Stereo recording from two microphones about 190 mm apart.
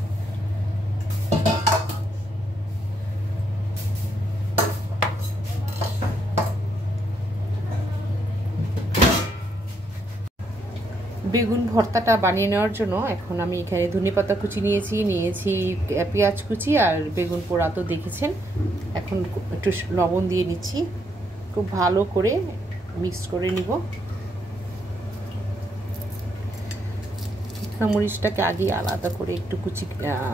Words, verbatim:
বেগুন ভর্তাটা বানিয়ে নেওয়ার জন্য এখন আমি এখানে ধনেপাতা কুচি নিয়েছি নিয়েছি পেঁয়াজ কুচি আর বেগুন পোড়া তো দেখেছেন। এখন একটু লবণ দিয়ে নিচ্ছি, খুব ভালো করে মিক্স করে নিব। শুকনো মরিচটাকে আগে আলাদা করে একটু কুচি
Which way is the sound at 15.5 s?
15° right (ahead or behind).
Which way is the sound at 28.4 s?
15° right (ahead or behind).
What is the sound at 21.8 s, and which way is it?
A woman's voice, 15° right (ahead or behind).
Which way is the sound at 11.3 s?
15° right (ahead or behind).